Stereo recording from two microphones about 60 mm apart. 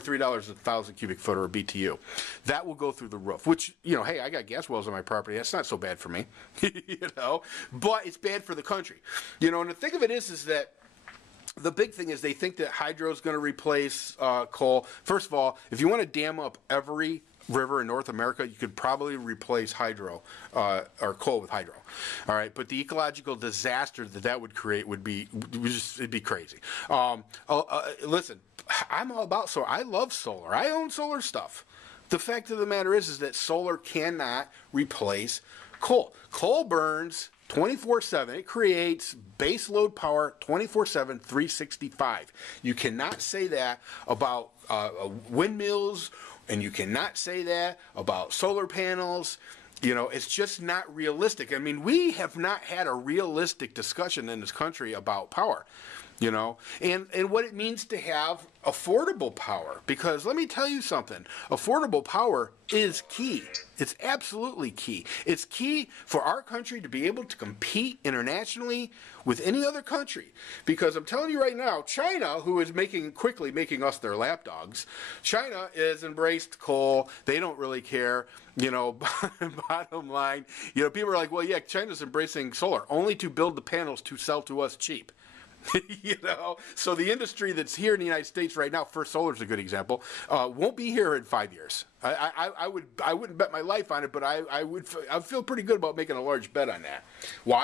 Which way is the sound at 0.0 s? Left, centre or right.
Left.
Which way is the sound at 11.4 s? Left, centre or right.
Left.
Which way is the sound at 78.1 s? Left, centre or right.
Left.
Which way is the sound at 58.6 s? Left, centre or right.
Left.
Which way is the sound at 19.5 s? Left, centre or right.
Left.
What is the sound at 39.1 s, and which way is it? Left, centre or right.
Speech, left.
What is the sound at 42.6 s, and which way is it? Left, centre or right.
Speech, left.